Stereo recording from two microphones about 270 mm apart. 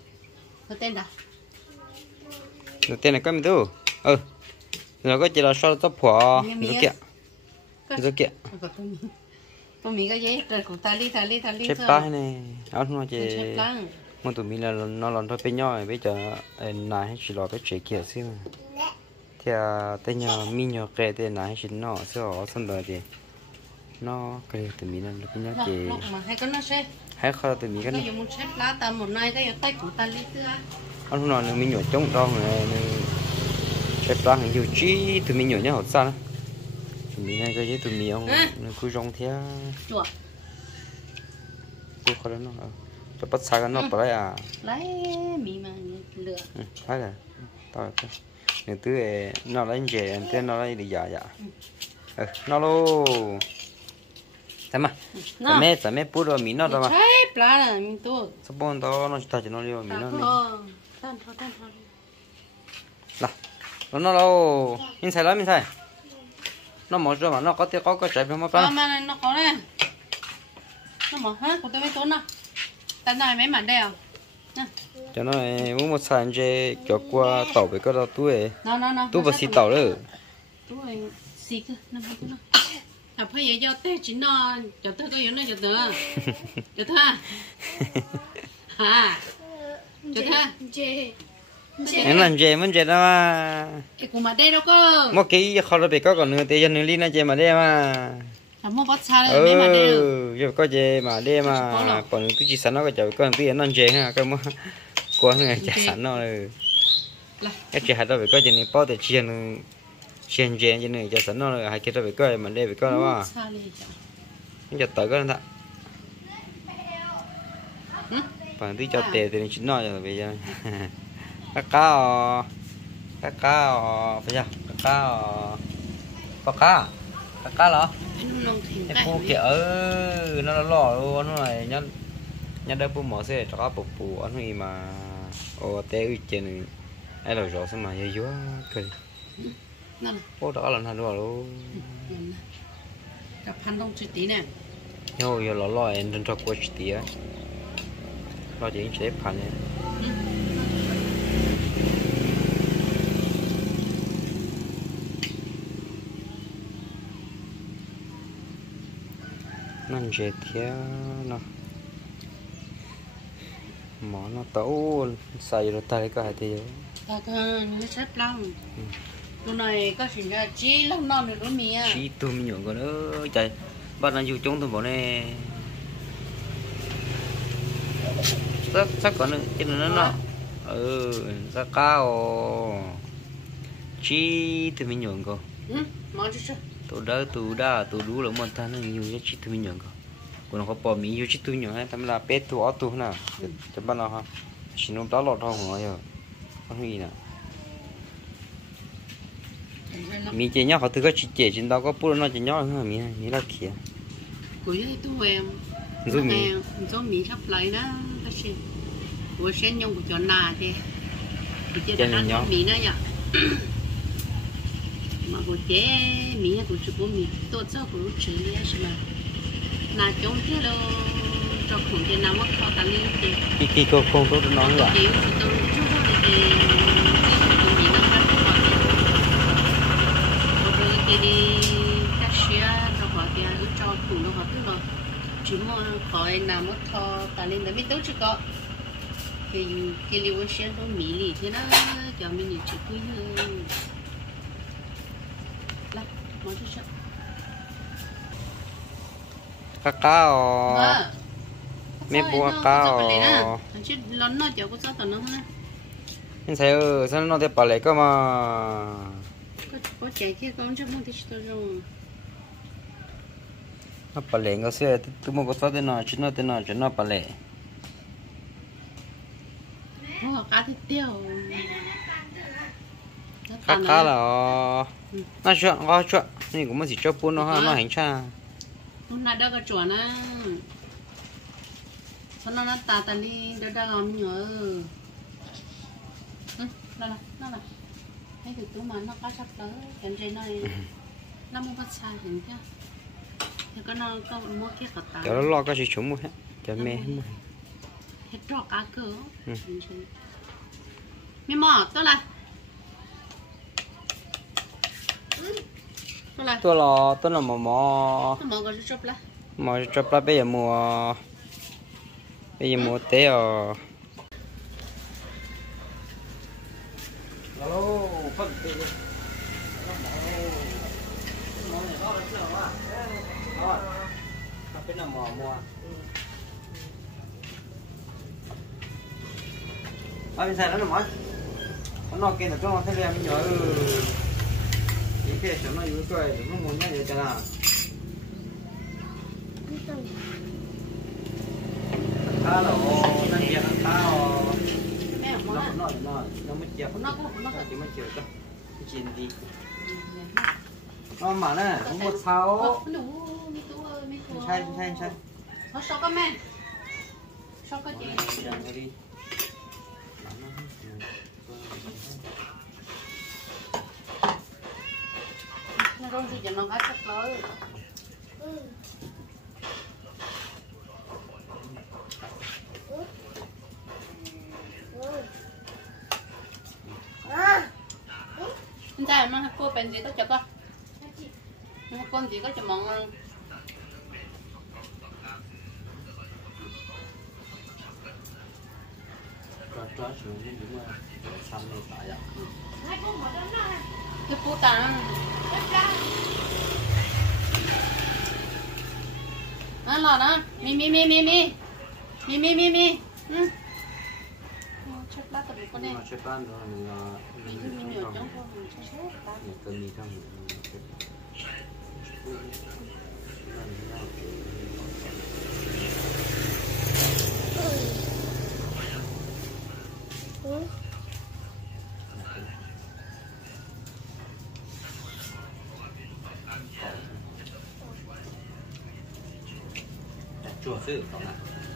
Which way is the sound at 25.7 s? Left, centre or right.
Centre.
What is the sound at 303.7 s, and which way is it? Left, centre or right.
Tick-tock, centre.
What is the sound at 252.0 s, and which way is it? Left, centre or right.
Speech, centre.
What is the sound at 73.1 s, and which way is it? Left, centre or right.
Speech, centre.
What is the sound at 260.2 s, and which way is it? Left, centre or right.
Speech, centre.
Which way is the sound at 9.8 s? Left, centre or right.
Centre.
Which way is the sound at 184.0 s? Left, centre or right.
Centre.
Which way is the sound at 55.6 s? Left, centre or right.
Centre.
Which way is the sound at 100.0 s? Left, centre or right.
Centre.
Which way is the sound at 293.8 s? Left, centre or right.
Right.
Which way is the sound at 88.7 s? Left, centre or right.
Centre.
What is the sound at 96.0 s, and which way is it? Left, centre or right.
Speech, centre.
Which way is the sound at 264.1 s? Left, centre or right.
Centre.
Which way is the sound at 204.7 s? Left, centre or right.
Centre.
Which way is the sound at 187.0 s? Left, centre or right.
Centre.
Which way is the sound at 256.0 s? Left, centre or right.
Centre.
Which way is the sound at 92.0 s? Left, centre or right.
Centre.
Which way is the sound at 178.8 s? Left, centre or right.
Centre.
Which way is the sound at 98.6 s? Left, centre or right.
Right.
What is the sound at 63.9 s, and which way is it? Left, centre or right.
Speech, centre.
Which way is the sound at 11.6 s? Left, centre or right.
Centre.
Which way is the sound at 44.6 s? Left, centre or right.
Centre.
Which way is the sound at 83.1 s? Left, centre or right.
Right.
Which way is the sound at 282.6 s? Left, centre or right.
Centre.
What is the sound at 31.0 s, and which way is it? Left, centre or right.
A woman's voice, centre.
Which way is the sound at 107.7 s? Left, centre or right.
Centre.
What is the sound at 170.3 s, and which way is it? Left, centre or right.
A woman's voice, centre.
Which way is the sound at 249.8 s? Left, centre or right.
Centre.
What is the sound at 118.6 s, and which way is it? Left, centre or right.
Speech, centre.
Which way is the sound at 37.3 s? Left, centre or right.
Centre.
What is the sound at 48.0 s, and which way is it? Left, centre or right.
Speech, centre.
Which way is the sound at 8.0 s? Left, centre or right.
Centre.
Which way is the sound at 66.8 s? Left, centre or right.
Left.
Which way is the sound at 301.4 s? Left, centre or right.
Centre.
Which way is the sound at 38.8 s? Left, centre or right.
Centre.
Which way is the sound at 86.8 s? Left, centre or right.
Centre.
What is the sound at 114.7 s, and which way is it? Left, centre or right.
Speech, centre.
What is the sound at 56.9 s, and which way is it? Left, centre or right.
Speech, right.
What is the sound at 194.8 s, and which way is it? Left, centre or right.
Speech, centre.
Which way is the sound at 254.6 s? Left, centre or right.
Right.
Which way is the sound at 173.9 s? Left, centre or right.
Centre.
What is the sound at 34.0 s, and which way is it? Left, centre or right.
A woman's voice, centre.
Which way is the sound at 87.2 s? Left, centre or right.
Centre.